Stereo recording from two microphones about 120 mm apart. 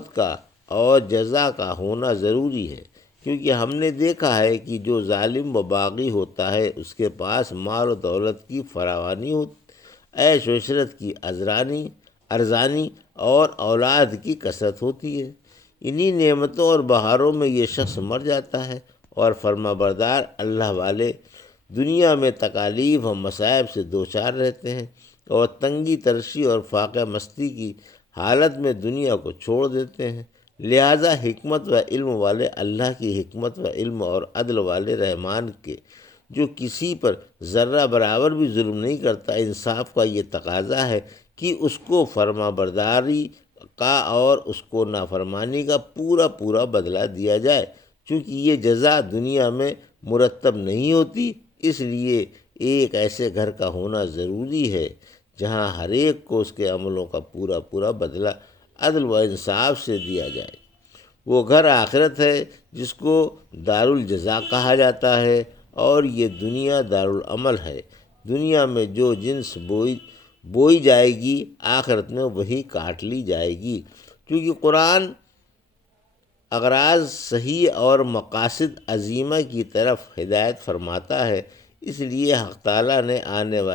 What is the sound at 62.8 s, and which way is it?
Speech, 25° left (ahead or behind).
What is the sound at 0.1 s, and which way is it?
Speech, 25° left (ahead or behind).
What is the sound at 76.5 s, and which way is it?
Speech, 30° left (ahead or behind).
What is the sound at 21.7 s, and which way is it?
A man's voice, 25° left (ahead or behind).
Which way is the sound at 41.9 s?
25° left (ahead or behind).